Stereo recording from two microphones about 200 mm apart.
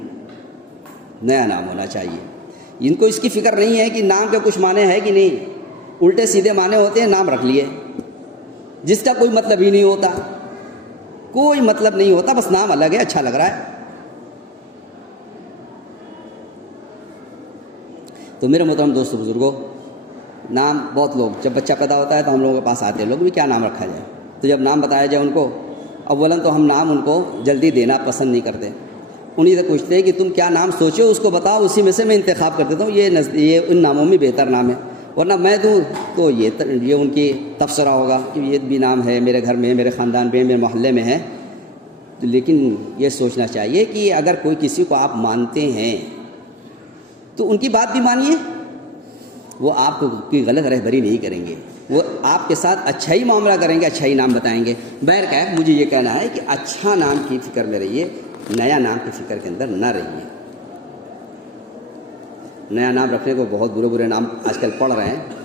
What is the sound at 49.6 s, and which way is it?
A man's voice, 45° right (ahead or behind).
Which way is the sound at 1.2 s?
45° right (ahead or behind).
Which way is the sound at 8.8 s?
45° right (ahead or behind).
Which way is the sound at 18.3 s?
45° right (ahead or behind).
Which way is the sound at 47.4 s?
45° right (ahead or behind).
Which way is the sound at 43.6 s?
50° right (ahead or behind).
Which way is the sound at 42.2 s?
50° right (ahead or behind).